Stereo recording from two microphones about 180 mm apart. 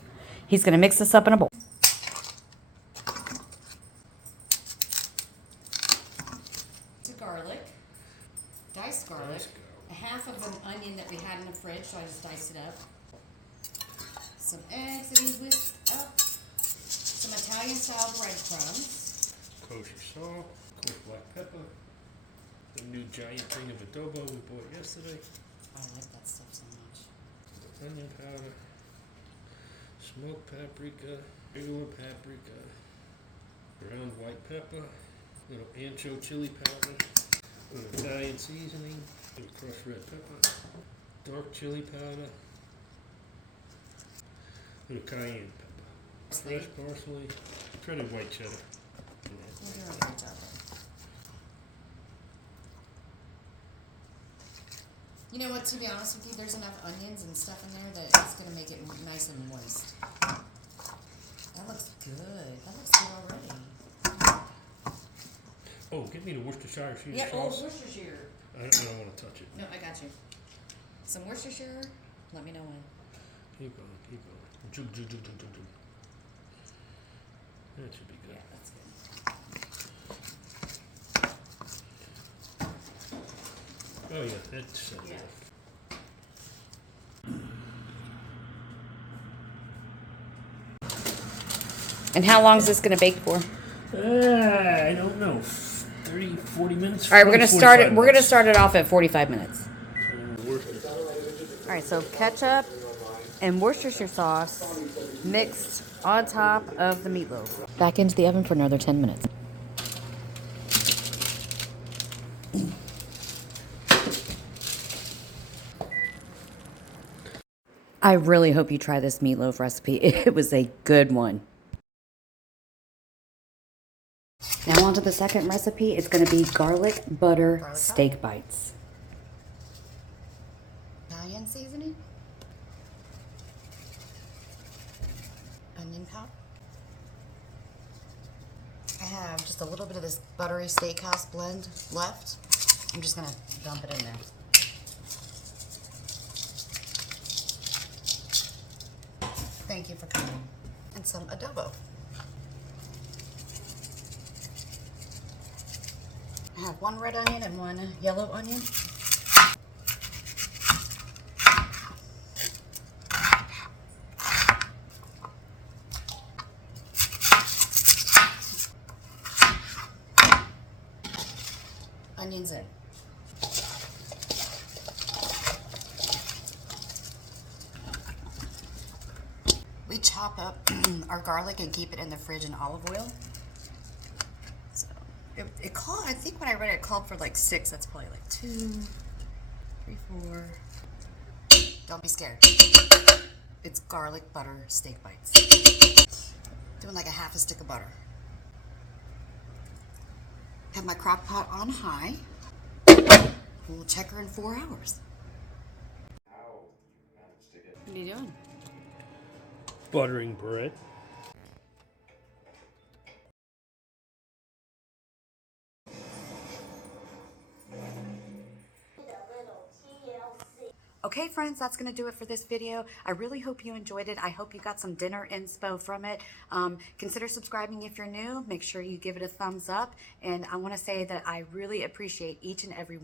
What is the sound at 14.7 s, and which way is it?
Cutlery, 40° left (ahead or behind).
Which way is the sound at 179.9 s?
15° left (ahead or behind).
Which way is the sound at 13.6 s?
30° left (ahead or behind).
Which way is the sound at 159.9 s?
10° left (ahead or behind).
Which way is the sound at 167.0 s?
5° left (ahead or behind).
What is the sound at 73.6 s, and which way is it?
Speech, 50° left (ahead or behind).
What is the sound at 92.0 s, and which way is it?
A woman's voice, 5° left (ahead or behind).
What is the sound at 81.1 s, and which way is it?
Chopping, 15° left (ahead or behind).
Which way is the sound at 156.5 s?
25° left (ahead or behind).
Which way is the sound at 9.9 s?
40° left (ahead or behind).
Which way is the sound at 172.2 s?
30° left (ahead or behind).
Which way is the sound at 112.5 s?
50° left (ahead or behind).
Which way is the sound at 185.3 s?
15° left (ahead or behind).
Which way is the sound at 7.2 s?
40° left (ahead or behind).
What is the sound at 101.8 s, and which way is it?
Speech, 15° right (ahead or behind).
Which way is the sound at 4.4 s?
30° left (ahead or behind).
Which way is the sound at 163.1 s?
Centre (ahead or behind).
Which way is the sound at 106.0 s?
15° right (ahead or behind).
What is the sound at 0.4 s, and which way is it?
A woman's voice, 10° right (ahead or behind).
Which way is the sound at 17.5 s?
35° left (ahead or behind).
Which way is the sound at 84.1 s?
55° left (ahead or behind).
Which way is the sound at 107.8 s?
30° right (ahead or behind).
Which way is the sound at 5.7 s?
25° left (ahead or behind).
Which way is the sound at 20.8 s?
45° left (ahead or behind).